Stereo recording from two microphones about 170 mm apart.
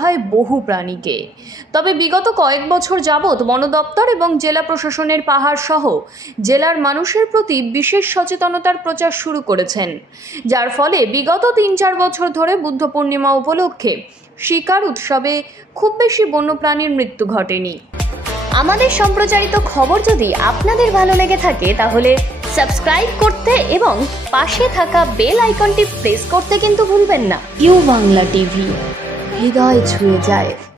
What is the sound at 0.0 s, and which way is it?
A woman's voice, 15° right (ahead or behind).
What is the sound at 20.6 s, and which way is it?
A woman's voice, 5° right (ahead or behind).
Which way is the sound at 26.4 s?
20° right (ahead or behind).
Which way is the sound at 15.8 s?
20° right (ahead or behind).